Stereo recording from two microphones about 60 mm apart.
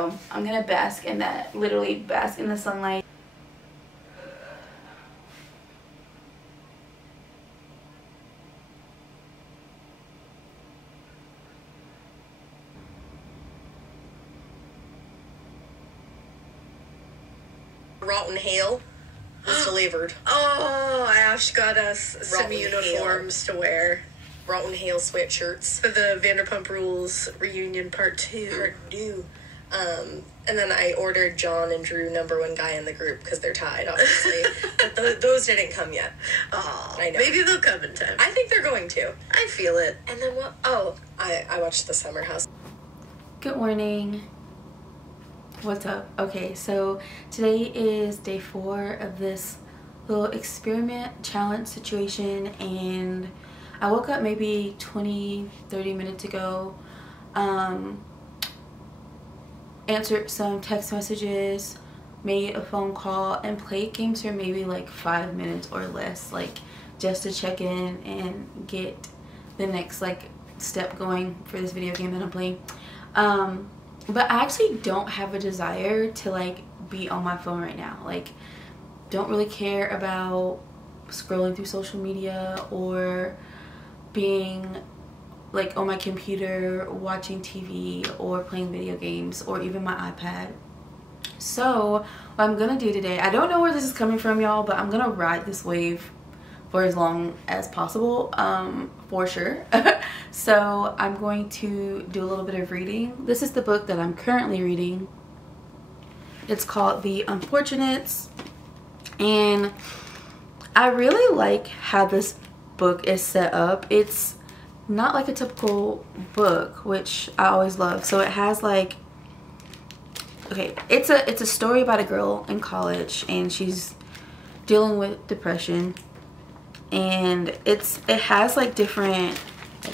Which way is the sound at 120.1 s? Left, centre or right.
Centre.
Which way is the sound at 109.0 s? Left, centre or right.
Centre.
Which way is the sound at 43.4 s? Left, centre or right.
Centre.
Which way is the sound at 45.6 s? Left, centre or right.
Centre.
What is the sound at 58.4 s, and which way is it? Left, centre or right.
Finger snapping, centre.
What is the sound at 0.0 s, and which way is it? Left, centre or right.
A woman's voice, centre.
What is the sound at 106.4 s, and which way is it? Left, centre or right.
Speech, centre.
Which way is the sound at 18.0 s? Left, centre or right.
Right.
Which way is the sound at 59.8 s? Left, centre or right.
Centre.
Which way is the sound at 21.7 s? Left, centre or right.
Right.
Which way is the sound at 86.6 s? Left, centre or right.
Centre.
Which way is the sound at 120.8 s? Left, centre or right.
Centre.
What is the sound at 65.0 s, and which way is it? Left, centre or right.
A woman's voice, centre.